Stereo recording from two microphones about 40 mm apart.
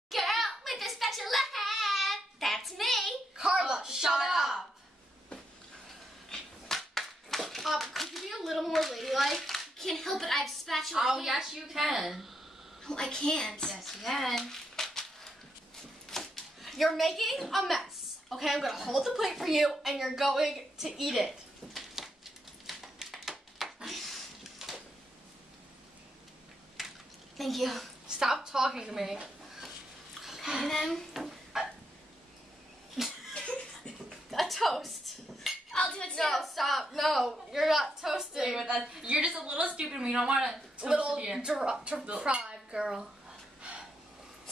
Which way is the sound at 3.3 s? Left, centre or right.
Right.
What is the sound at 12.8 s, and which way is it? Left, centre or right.
Speech, centre.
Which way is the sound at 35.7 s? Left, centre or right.
Left.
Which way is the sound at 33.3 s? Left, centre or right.
Left.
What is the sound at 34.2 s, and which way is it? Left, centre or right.
Dishes, centre.